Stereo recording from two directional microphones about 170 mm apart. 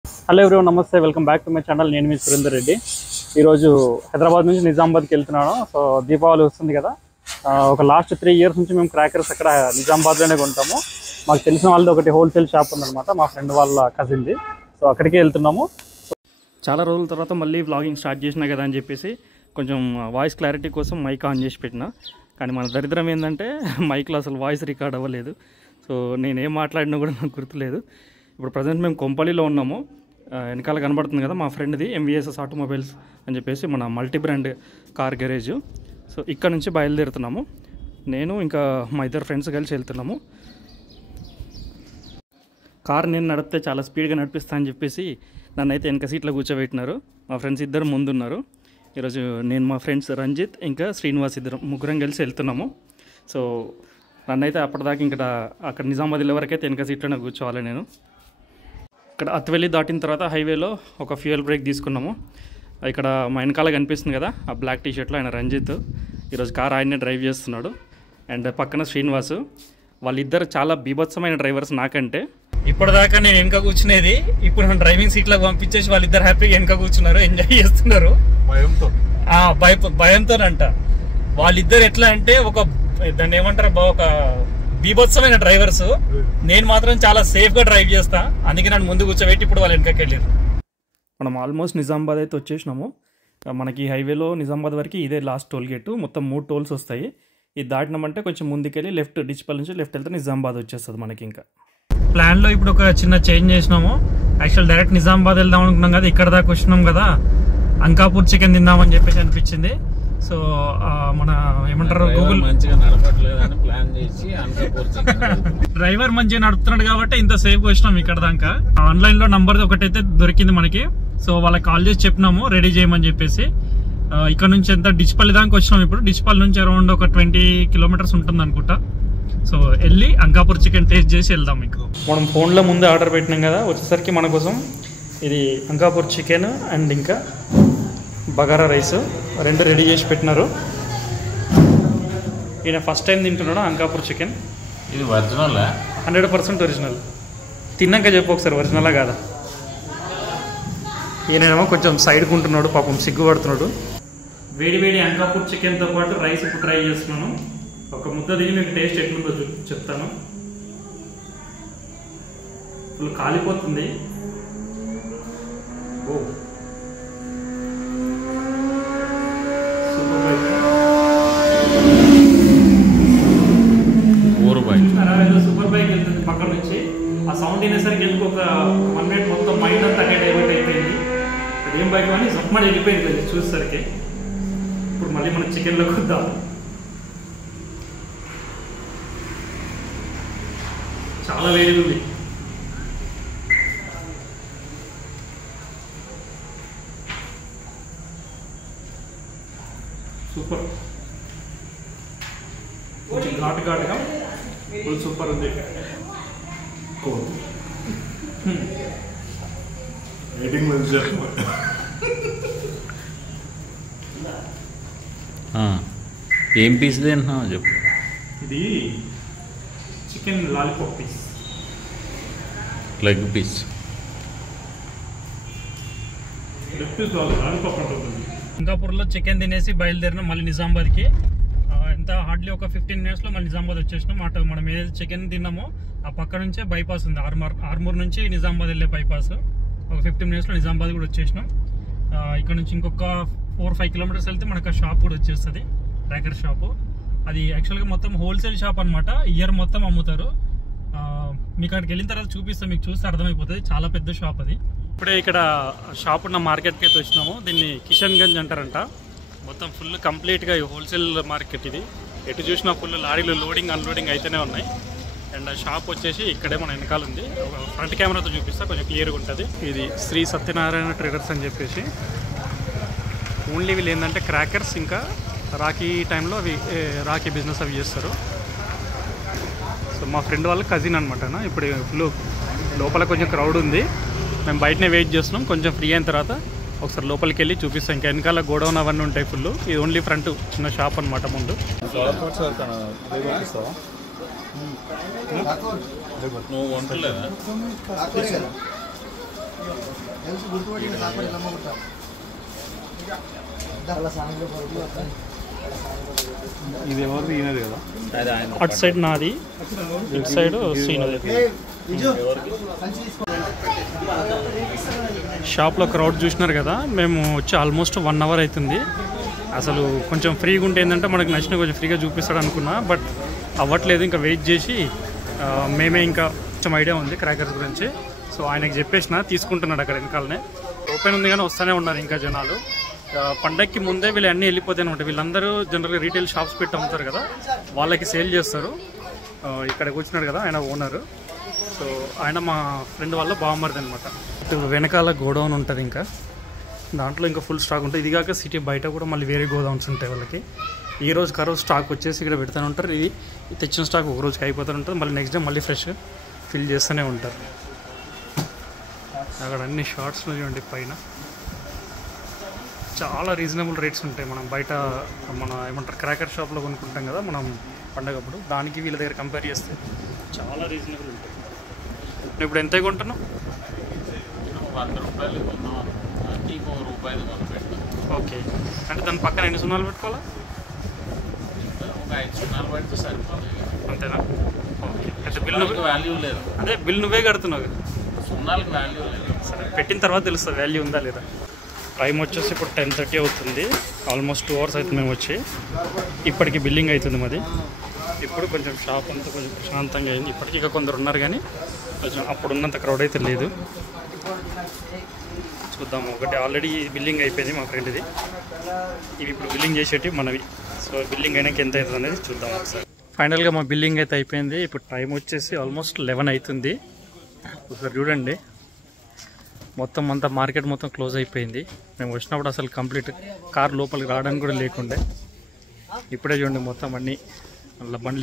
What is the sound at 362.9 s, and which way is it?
Speech, centre (ahead or behind).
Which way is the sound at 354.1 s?
15° left (ahead or behind).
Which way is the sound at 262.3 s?
5° left (ahead or behind).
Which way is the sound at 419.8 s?
10° left (ahead or behind).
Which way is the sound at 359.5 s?
5° left (ahead or behind).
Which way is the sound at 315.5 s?
5° left (ahead or behind).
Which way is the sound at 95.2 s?
10° right (ahead or behind).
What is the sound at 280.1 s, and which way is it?
Speech, centre (ahead or behind).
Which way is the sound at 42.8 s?
20° right (ahead or behind).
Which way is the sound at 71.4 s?
Centre (ahead or behind).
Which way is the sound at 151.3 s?
20° left (ahead or behind).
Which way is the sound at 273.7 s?
Centre (ahead or behind).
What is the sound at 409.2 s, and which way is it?
Speech, 10° left (ahead or behind).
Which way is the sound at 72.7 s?
25° left (ahead or behind).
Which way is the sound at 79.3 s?
30° left (ahead or behind).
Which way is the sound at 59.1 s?
5° right (ahead or behind).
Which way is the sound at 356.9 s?
10° left (ahead or behind).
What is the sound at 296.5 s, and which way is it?
Speech, 35° left (ahead or behind).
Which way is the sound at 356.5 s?
15° left (ahead or behind).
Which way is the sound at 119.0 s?
10° left (ahead or behind).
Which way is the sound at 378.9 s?
5° left (ahead or behind).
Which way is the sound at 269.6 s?
Centre (ahead or behind).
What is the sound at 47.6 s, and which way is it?
Speech, 5° right (ahead or behind).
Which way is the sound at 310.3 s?
5° left (ahead or behind).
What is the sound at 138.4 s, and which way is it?
Speech, 15° left (ahead or behind).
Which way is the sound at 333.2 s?
10° left (ahead or behind).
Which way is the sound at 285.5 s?
5° left (ahead or behind).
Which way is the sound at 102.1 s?
10° left (ahead or behind).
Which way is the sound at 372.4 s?
10° left (ahead or behind).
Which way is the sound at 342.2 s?
10° left (ahead or behind).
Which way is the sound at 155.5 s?
20° right (ahead or behind).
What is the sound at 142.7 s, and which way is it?
Speech, 10° left (ahead or behind).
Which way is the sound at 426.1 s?
5° left (ahead or behind).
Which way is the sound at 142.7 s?
10° left (ahead or behind).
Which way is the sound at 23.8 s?
5° right (ahead or behind).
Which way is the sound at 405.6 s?
5° left (ahead or behind).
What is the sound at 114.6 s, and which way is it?
Speech, 10° left (ahead or behind).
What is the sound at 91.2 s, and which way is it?
Speech, 15° right (ahead or behind).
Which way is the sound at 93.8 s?
5° right (ahead or behind).